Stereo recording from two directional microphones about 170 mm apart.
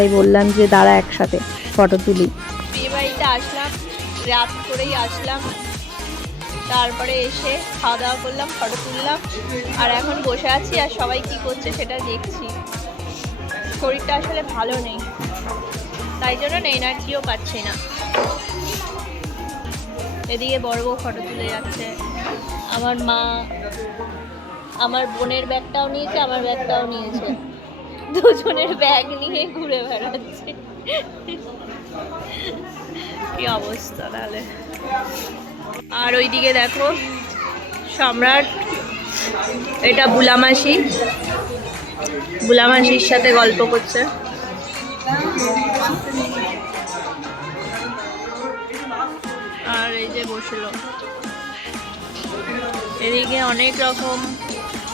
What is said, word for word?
তাই বললাম যে দাঁড়া একসাথে ফটো তুলি। বিয়ে বাড়িতে আসলাম, রাত করেই আসলাম, তারপরে এসে খাওয়া দাওয়া করলাম, ফটো তুললাম, আর এখন বসে আছি আর সবাই কি করছে সেটা দেখছি। শরীরটা আসলে ভালো নেই, তাই জন্য এনার্জিও পাচ্ছি না। এদিকে বড় বউ ফটো তুলে যাচ্ছে, আমার মা আমার বোনের ব্যাগটাও নিয়েছে, আমার ব্যাগটাও নিয়েছে, দুজনের ব্যাগ নিয়ে ঘুরে বেড়াচ্ছে। কি অবস্থা তাহলে। আর ওইদিকে দেখো সম্রাট, এটা বুলামাসি, বুলামাসির সাথে গল্প করছে। আর এই যে বসলো, এদিকে অনেক রকম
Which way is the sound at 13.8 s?
15° right (ahead or behind).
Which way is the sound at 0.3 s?
5° left (ahead or behind).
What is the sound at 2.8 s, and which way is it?
Music, 15° right (ahead or behind).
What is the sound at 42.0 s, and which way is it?
Speech, 5° right (ahead or behind).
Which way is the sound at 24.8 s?
30° left (ahead or behind).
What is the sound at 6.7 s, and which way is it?
A woman's voice, 15° right (ahead or behind).